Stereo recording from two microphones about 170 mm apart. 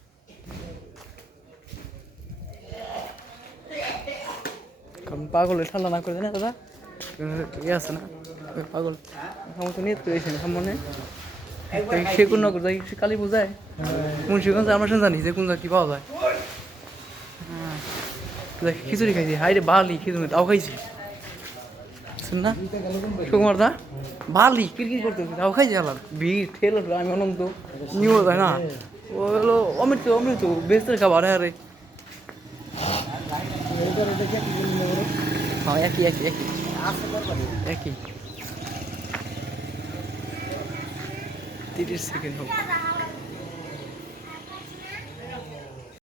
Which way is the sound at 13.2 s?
15° left (ahead or behind).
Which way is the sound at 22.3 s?
30° right (ahead or behind).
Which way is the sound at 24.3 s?
15° right (ahead or behind).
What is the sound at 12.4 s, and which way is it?
Speech, 5° left (ahead or behind).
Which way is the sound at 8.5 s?
25° right (ahead or behind).